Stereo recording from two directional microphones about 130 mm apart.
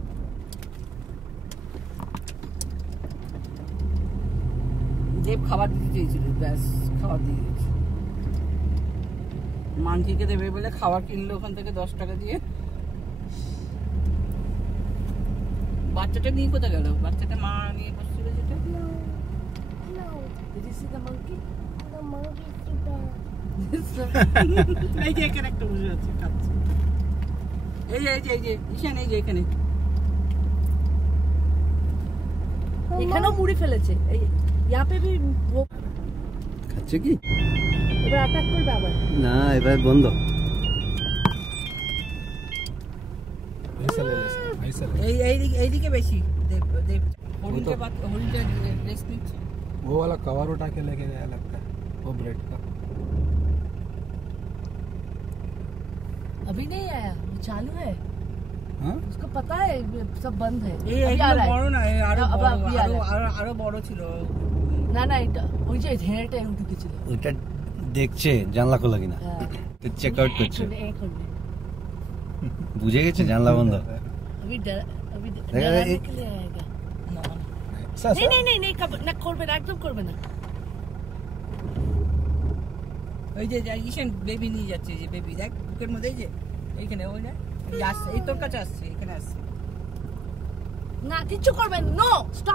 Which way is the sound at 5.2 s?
Centre (ahead or behind).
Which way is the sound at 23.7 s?
Centre (ahead or behind).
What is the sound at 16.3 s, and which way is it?
Speech, 35° right (ahead or behind).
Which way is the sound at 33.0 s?
30° right (ahead or behind).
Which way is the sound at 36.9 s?
Centre (ahead or behind).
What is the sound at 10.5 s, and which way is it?
Speech, 25° right (ahead or behind).